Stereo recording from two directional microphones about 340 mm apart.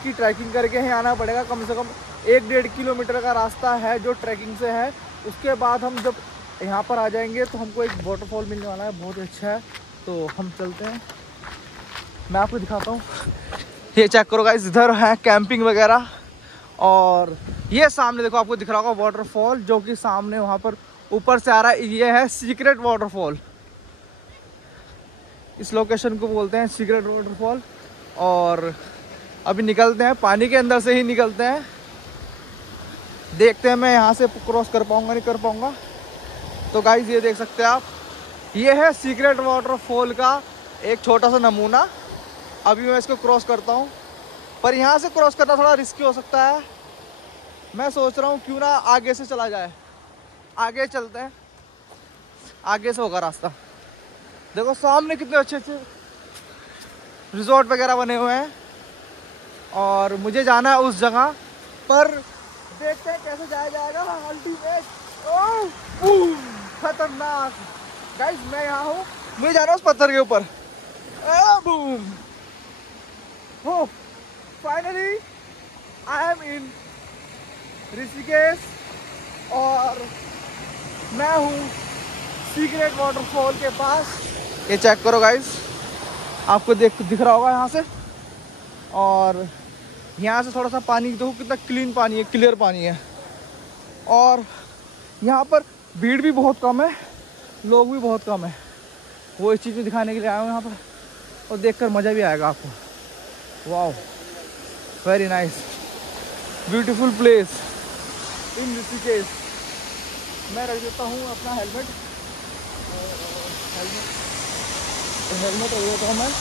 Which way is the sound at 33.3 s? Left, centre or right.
Centre.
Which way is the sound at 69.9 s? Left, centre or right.
Centre.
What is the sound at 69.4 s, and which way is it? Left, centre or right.
Speech, centre.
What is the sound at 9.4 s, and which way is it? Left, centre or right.
Speech, centre.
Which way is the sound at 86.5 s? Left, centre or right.
Centre.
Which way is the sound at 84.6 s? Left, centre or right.
Centre.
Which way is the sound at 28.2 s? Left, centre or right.
Centre.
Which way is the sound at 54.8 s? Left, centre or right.
Centre.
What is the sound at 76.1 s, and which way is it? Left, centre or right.
Speech, centre.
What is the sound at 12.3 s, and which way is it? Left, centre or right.
Speech, centre.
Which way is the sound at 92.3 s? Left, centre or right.
Left.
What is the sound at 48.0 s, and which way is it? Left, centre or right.
Speech, left.